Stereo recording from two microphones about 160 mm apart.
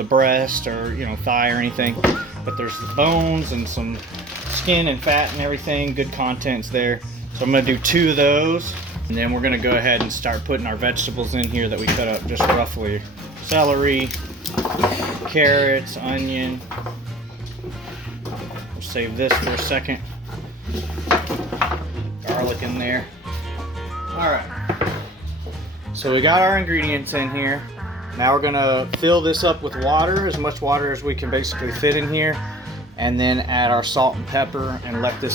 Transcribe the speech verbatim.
the breast or, you know, thigh or anything. But there's the bones and some skin and fat and everything. Good contents there. So I'm gonna do two of those. And then we're gonna go ahead and start putting our vegetables in here that we cut up just roughly. Celery, carrots, onion. We'll save this for a second. Garlic in there. Alright. So we got our ingredients in here. Now we're gonna fill this up with water, as much water as we can basically fit in here, and then add our salt and pepper and let this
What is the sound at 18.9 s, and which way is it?
Speech, 65° right (ahead or behind).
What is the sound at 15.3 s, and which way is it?
Speech, 55° right (ahead or behind).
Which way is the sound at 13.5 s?
55° right (ahead or behind).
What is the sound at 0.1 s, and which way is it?
Speech, 60° right (ahead or behind).